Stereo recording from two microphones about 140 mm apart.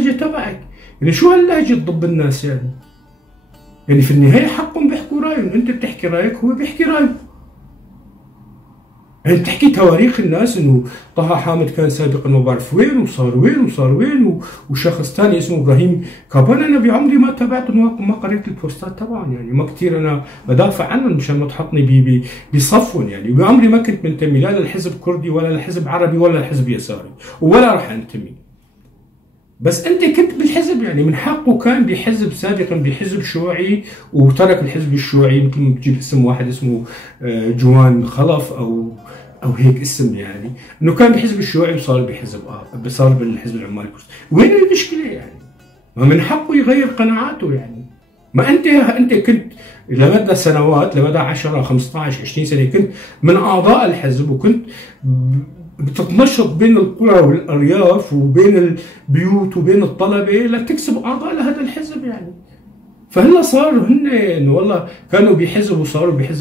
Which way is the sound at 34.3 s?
10° left (ahead or behind).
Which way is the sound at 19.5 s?
15° left (ahead or behind).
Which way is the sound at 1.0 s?
15° left (ahead or behind).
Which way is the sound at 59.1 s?
15° left (ahead or behind).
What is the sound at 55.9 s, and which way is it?
Speech, 15° left (ahead or behind).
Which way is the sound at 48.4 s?
15° left (ahead or behind).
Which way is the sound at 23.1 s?
15° left (ahead or behind).